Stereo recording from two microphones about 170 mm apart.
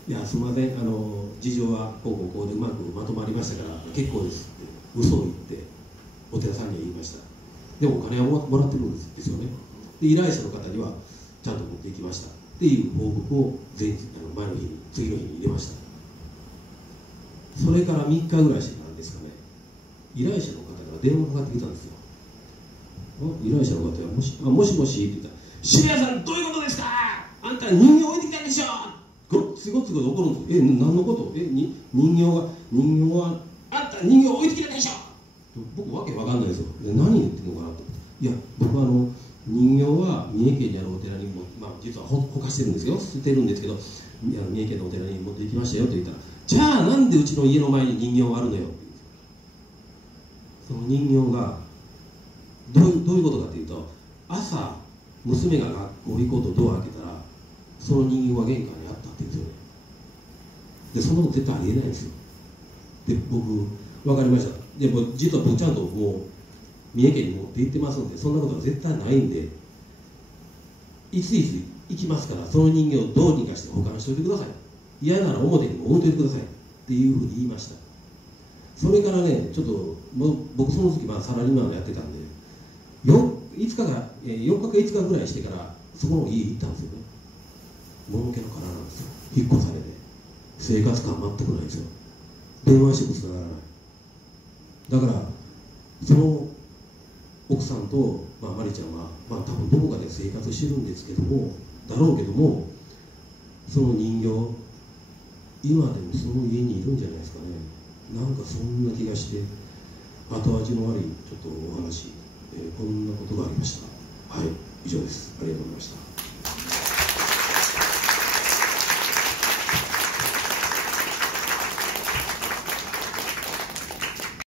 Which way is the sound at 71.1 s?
40° left (ahead or behind).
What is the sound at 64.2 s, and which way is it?
Speech, 40° left (ahead or behind).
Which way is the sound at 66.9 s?
40° left (ahead or behind).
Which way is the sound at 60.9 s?
40° left (ahead or behind).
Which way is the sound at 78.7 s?
40° left (ahead or behind).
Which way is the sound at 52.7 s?
40° left (ahead or behind).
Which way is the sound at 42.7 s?
40° left (ahead or behind).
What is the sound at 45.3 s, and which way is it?
A man's voice, 35° left (ahead or behind).